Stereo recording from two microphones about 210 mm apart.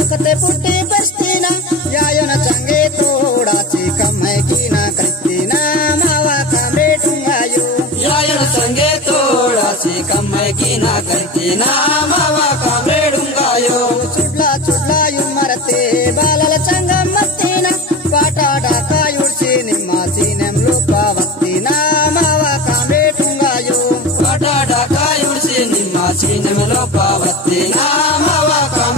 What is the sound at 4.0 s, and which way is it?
Music, 40° left (ahead or behind).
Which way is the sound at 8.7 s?
25° left (ahead or behind).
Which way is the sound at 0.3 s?
40° left (ahead or behind).